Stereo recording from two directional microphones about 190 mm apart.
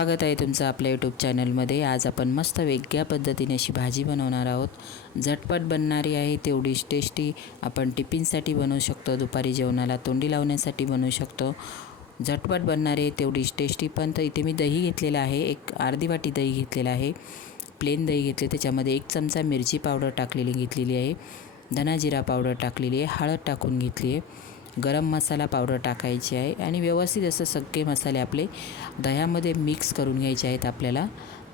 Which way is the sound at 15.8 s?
60° left (ahead or behind).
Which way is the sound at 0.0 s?
65° left (ahead or behind).